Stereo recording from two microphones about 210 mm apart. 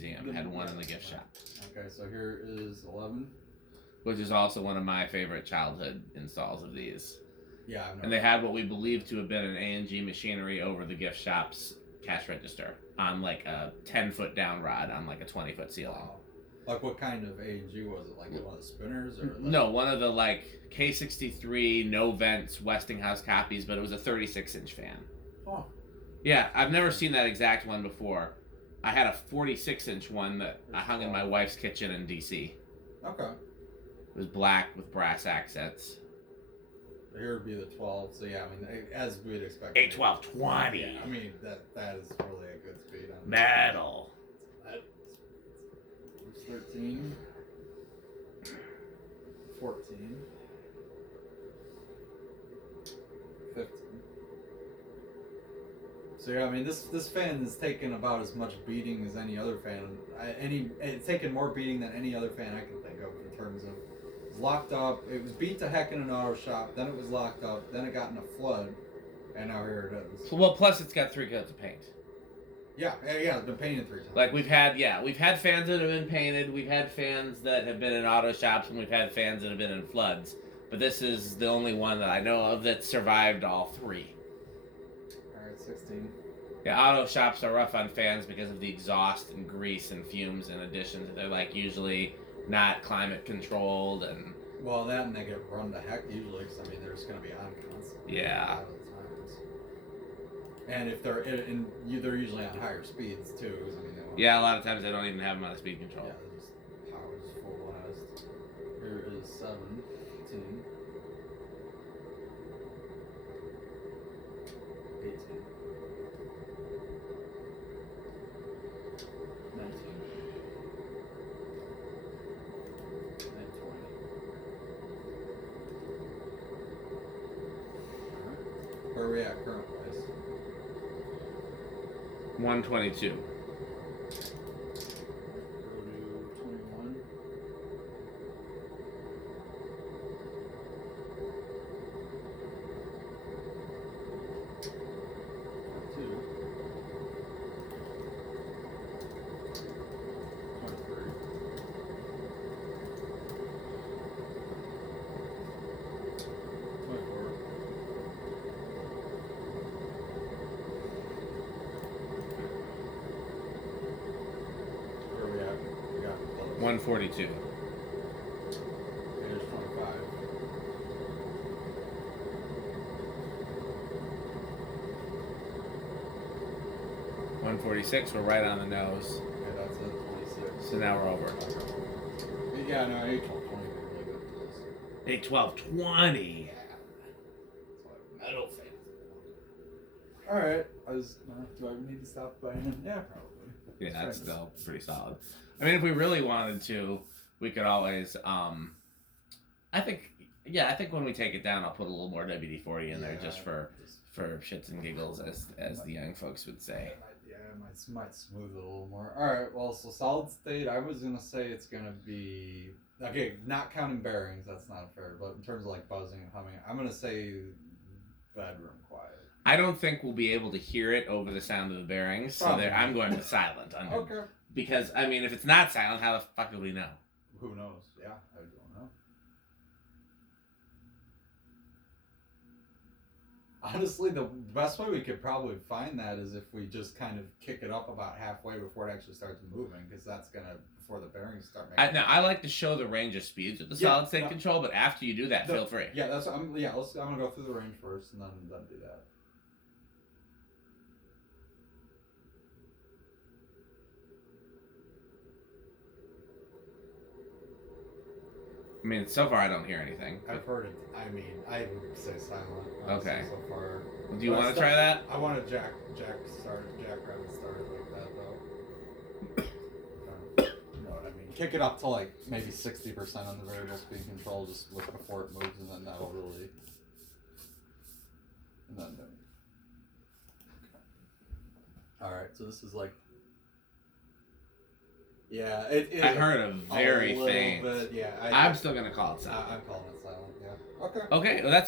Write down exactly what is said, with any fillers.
museum. Had one in the gift shop. Okay, so here is eleven. Which is also one of my favorite childhood installs of these. Yeah, I've and they had what we believe to have been an A and G machinery over the gift shop's cash register on like a ten foot down rod on like a twenty foot ceiling. Wow. Like what kind of A and G was it? Like one of the spinners or? The... No, one of the like K sixty-three no vents Westinghouse copies, but it was a thirty-six inch fan. Oh. Yeah, I've never seen that exact one before. I had a forty-six inch one that I hung in my wife's kitchen in D C. Okay. It was black with brass accents. Here would be the twelve, so yeah, I mean, as we'd expect. eight twelve twenty. Yeah, I mean, that that is really a good speed. On metal. That's thirteen. fourteen. fifteen. So yeah, I mean, this this fan is taking about as much beating as any other fan. I, any It's taken more beating than any other fan I can think of in terms of... Locked up. It was beat to heck in an auto shop. Then it was locked up. Then it got in a flood, and now here it is. Well, plus it's got three coats of paint. Yeah, yeah, it's been painted three times. Like we've had, yeah, we've had fans that have been painted. We've had fans that have been in auto shops, and we've had fans that have been in floods. But this is the only one that I know of that survived all three. All right, sixteen. Yeah, auto shops are rough on fans because of the exhaust and grease and fumes in addition to they're like usually not climate controlled and well that and they get run to heck usually because I mean they're just going to be on constantly. Yeah. And if they're in, they're usually on higher speeds too. I mean, they yeah, a lot of times they don't even have them on speed control. Yeah, they're just power's full blast. Here is seventeen. eighteen. nineteen. Where are we at current price? one twenty-two. Go to twenty-one. Two. twenty-three. twenty-four. one forty-two. There's twenty-five. one forty-six, we're right on the nose. Okay, that's a twenty-six. So now we're over. Yeah, no, eight twelve twenty. eight twelve twenty. Yeah. That's why metal fans. Alright. I was, uh, do I need to stop buying them? Yeah, probably. Yeah, that's still pretty solid. I mean, if we really wanted to, we could always, um, I think, yeah, I think when we take it down, I'll put a little more W D forty in there yeah, just for just, for shits and giggles, as as might, the young folks would say. Yeah, it might, might smooth it a little more. All right, well, so solid state, I was going to say it's going to be, okay, not counting bearings, that's not fair, but in terms of like buzzing and humming, I'm going to say bedroom quiet. I don't think we'll be able to hear it over the sound of the bearings, so there, I'm going with silent. Under, okay. Because, I mean, if it's not silent, how the fuck do we know? Who knows? Yeah, I don't know. Honestly, the best way we could probably find that is if we just kind of kick it up about halfway before it actually starts moving, because that's going to, before the bearings start making... I, now, I like to show the range of speeds with the yeah, solid state no, control, but after you do that, the, feel free. Yeah, that's I'm, yeah, let's, I'm going to go through the range first and then, then do that. I mean, so far I don't hear anything. I've heard it. I mean, I would say silent. Okay. So far. Do you want to try that? I want to jack, jack start, jack rabbit start like that though. You know what I mean? Kick it up to like maybe sixty percent on the variable speed control, just look before it moves, and then that'll really. And then. Okay. All right. So this is like. Yeah, it, it, I heard a very a faint. Bit, yeah, I, I'm still gonna call it silent. I, I'm calling it silent. Yeah. Okay. Okay. Well, that's.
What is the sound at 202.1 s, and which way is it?
Speech, 50° left (ahead or behind).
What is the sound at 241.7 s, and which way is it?
Speech, 45° left (ahead or behind).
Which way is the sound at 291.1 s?
55° left (ahead or behind).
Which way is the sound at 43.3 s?
55° left (ahead or behind).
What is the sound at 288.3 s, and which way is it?
Speech, 55° left (ahead or behind).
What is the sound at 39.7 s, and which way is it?
Speech, 50° left (ahead or behind).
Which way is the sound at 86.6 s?
45° left (ahead or behind).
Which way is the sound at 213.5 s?
40° right (ahead or behind).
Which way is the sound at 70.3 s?
45° left (ahead or behind).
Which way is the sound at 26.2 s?
50° left (ahead or behind).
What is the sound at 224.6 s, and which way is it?
Speech, 55° left (ahead or behind).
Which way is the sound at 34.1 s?
45° left (ahead or behind).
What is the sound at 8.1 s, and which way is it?
Speech, 45° left (ahead or behind).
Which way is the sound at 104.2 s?
55° left (ahead or behind).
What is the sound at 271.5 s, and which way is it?
Speech, 30° right (ahead or behind).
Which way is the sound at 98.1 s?
55° left (ahead or behind).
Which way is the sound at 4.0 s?
50° left (ahead or behind).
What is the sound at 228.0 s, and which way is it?
Speech, 40° right (ahead or behind).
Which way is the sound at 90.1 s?
50° left (ahead or behind).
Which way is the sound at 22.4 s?
45° left (ahead or behind).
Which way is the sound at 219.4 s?
50° left (ahead or behind).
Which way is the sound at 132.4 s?
55° left (ahead or behind).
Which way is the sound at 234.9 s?
45° right (ahead or behind).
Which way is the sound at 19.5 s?
45° left (ahead or behind).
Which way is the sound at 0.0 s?
50° left (ahead or behind).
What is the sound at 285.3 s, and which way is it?
A man's voice, 30° right (ahead or behind).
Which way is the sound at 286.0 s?
55° left (ahead or behind).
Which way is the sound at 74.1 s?
45° left (ahead or behind).